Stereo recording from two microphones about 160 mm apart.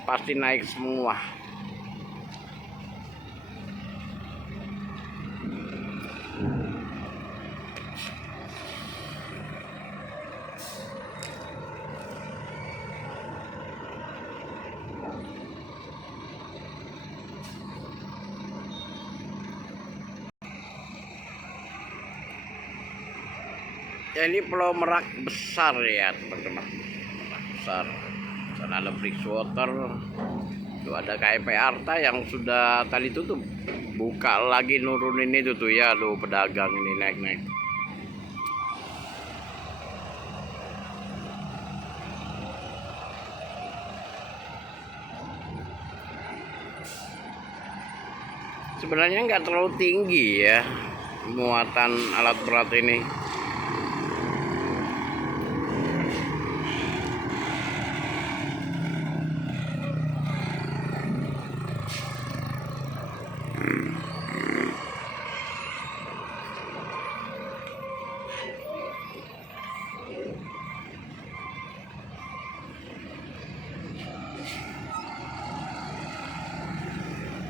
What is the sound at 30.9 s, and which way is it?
Speech, 5° left (ahead or behind).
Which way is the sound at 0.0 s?
5° left (ahead or behind).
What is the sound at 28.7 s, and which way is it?
Speech, centre (ahead or behind).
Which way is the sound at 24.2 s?
5° left (ahead or behind).